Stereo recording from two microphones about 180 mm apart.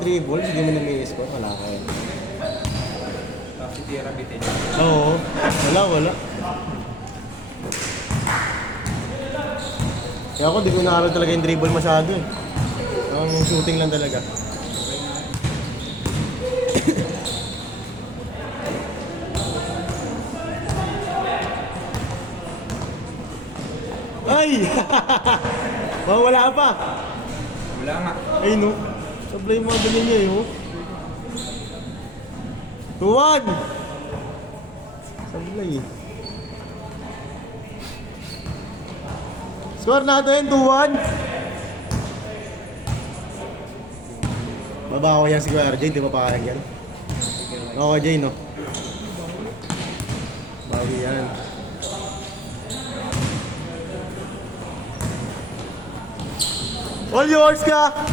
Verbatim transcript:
three balls, hindi mo nami-score, wala kayo. Tapos si Tira bitin. Oo, wala, wala. Kaya ako, di ko naaral talaga yung dribble masyado eh. Ang shooting lang talaga. Ay! Oh, wala pa! Wala nga. Ay no. Sablay mga ganyan niya yun. Tuwag! Sablay eh. Score natin, two one. Mabaho yan si Kuya R J, di ba pakayag yan? Oo, J, no? Bawi yan. All yours ka!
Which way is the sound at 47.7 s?
45° right (ahead or behind).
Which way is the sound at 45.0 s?
50° right (ahead or behind).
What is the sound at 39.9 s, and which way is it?
A man's voice, 25° left (ahead or behind).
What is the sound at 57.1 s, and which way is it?
A man's voice, centre (ahead or behind).